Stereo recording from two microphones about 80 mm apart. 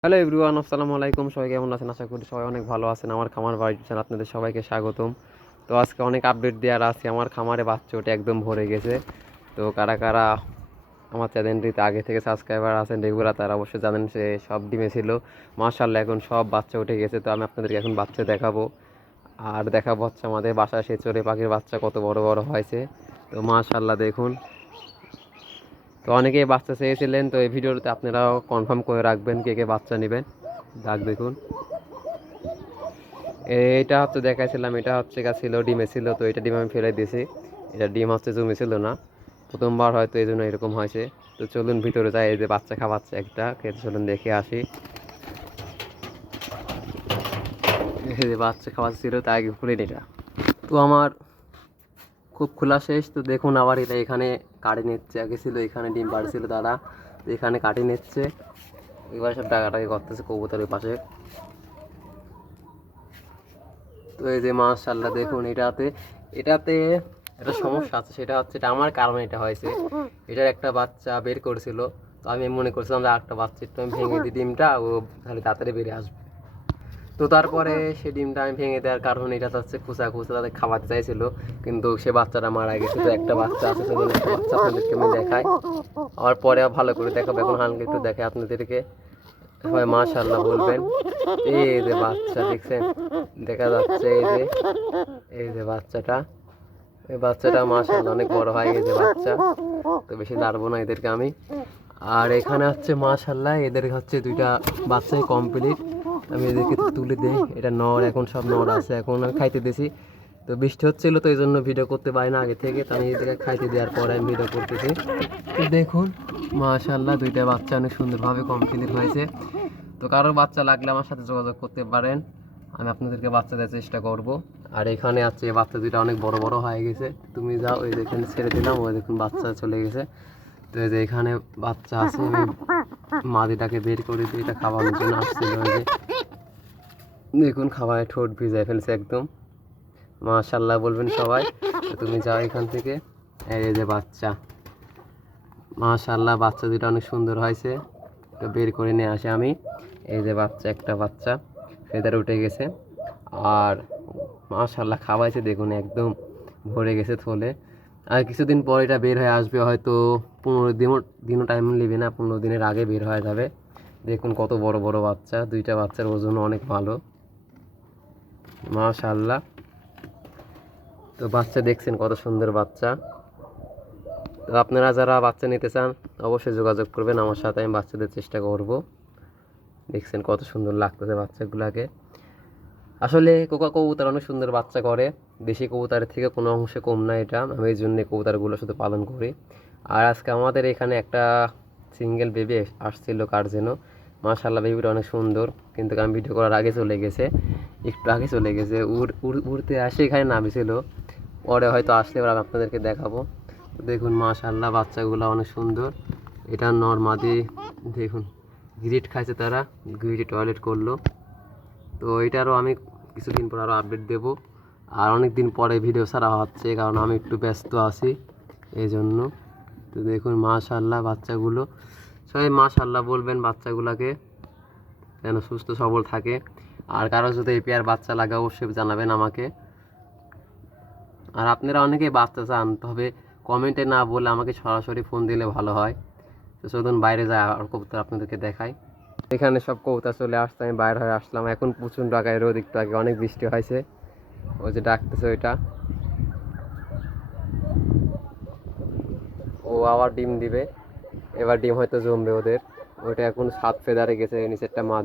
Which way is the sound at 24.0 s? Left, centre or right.
Left.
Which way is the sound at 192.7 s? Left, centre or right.
Centre.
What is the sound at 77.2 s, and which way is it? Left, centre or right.
Speech, centre.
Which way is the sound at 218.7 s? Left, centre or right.
Centre.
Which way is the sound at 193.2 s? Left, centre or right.
Centre.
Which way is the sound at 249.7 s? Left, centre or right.
Centre.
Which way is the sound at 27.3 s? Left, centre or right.
Right.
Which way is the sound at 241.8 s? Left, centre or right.
Centre.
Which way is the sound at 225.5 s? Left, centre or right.
Centre.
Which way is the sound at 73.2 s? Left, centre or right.
Centre.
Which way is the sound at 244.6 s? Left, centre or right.
Centre.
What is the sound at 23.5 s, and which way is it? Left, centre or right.
Speech, left.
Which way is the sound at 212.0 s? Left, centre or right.
Centre.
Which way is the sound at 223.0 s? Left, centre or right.
Centre.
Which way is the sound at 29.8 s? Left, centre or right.
Centre.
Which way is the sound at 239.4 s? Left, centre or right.
Centre.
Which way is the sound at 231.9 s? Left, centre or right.
Centre.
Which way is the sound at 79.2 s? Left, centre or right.
Centre.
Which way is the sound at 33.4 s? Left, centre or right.
Centre.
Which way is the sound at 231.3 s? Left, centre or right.
Centre.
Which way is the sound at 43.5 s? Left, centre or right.
Centre.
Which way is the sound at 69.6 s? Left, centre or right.
Centre.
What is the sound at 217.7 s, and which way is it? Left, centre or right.
Speech, centre.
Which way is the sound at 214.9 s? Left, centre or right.
Centre.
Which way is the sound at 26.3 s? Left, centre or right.
Centre.